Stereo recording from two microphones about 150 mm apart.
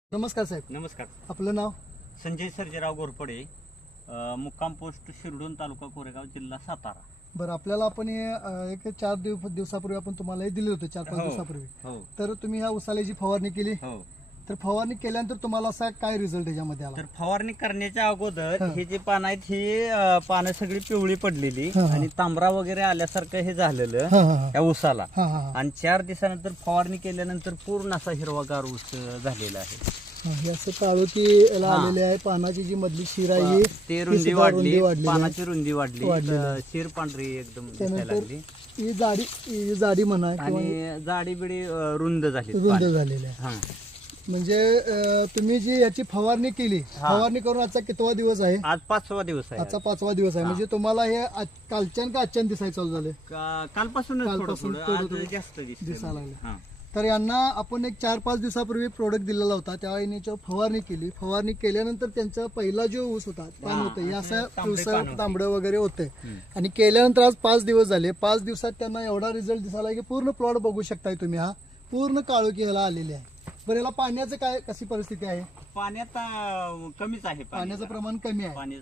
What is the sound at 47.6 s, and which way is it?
Speech, 55° right (ahead or behind).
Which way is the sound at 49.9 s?
20° right (ahead or behind).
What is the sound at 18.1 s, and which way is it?
Speech, 30° left (ahead or behind).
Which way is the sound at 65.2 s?
15° left (ahead or behind).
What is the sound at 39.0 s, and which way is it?
Speech, 35° left (ahead or behind).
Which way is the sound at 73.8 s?
15° right (ahead or behind).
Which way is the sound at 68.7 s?
40° left (ahead or behind).